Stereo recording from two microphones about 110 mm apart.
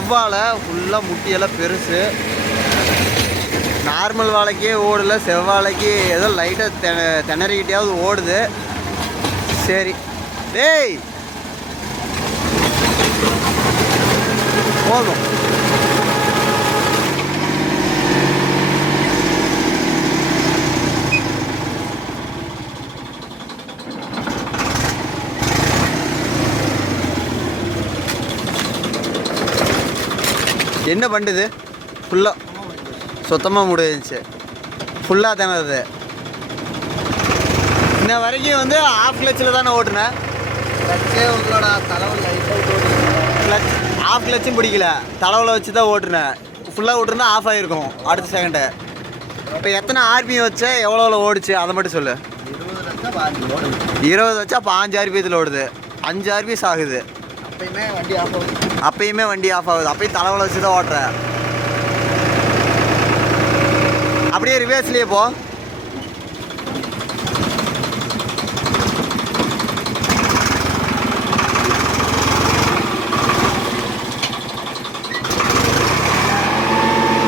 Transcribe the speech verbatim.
செவ்வாழை ஃபுல்லாக முட்டியெல்லாம் பெருசு. நார்மல் வாழைக்கே ஓடல, செவ்வாழைக்கு ஏதோ லைட்டாக தெ திணறிக்கிட்டேயாவது ஓடுது. சரி டேய் போதும். என்ன பண்ணுது? ஃபுல்லாக சுத்தமாக முடிஞ்சிச்சு. ஃபுல்லாக தானே அது. இன்ன வரைக்கும் வந்து ஆஃப் கிளச்சில் தானே ஓட்டுனேன். கிளச்சே உங்களோட தலைவில் லைட்டாக கிளச் ஆஃப் கிளச்சும் பிடிக்கல, தலைவில் வச்சு தான் ஓட்டுனேன். ஃபுல்லாக ஓட்டுருந்தா ஆஃப் ஆகிருக்கும் அடுத்த செகண்டு. இப்போ எத்தனை ஆர்பிஎம் வச்சா எவ்வளோ ஓடிச்சு அதை மட்டும் சொல்லு. இருபது லட்சம் இருபது வச்சா அப்போ அஞ்சு ஆர்பிஎத்தில் ஓடுது. அஞ்சு ஆர்பிஎஸ் ஆகுது. அப்பயுமே வண்டி ஆஃப் ஆகுது. அப்பயுமே வண்டி ஆஃப் ஆகுது. அப்பயும் தலைவில் வச்சு தான் ஓட்டுறேன். அப்படியே ரிவேர்ஸ்லேயே போ.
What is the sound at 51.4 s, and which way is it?
Speech, 15° left (ahead or behind).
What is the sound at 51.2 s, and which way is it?
Speech, 40° left (ahead or behind).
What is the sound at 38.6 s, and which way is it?
Speech, 80° left.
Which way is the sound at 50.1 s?
25° left (ahead or behind).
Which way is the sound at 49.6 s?
40° left (ahead or behind).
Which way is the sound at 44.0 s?
80° left.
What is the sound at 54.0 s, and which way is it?
Speech, 20° left (ahead or behind).